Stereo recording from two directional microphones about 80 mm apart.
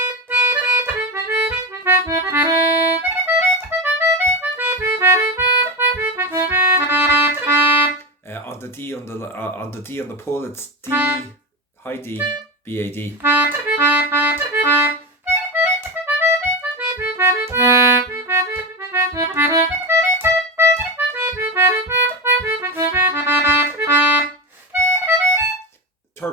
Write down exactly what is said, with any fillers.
Uh, on the D on the uh, on the D on the pull, it's D, high D, B A D.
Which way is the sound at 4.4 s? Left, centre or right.
Right.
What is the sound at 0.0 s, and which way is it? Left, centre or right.
Accordion, right.